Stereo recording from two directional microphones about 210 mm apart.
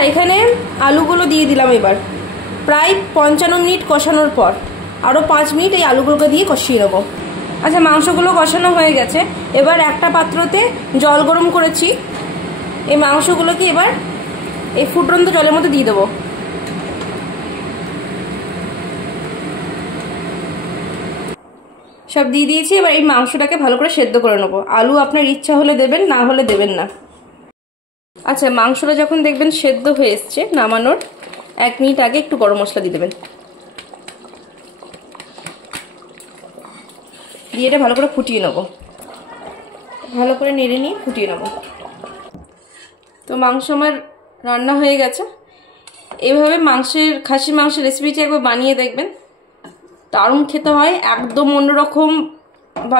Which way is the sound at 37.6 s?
20° left (ahead or behind).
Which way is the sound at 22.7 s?
20° left (ahead or behind).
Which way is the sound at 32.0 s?
20° left (ahead or behind).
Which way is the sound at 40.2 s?
25° left (ahead or behind).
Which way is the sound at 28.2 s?
20° left (ahead or behind).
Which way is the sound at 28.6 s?
15° left (ahead or behind).